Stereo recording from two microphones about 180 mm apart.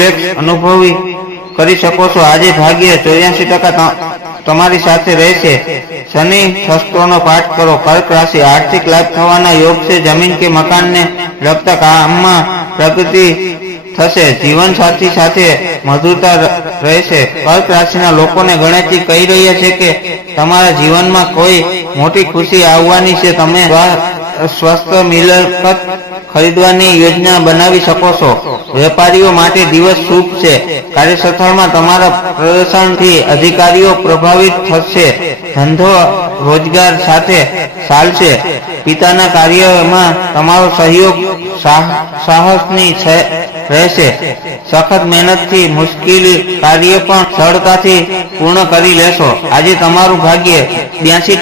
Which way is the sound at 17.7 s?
20° left (ahead or behind).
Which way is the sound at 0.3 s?
15° left (ahead or behind).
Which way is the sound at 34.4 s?
15° left (ahead or behind).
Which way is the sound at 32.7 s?
15° left (ahead or behind).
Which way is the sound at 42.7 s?
15° left (ahead or behind).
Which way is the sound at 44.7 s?
20° left (ahead or behind).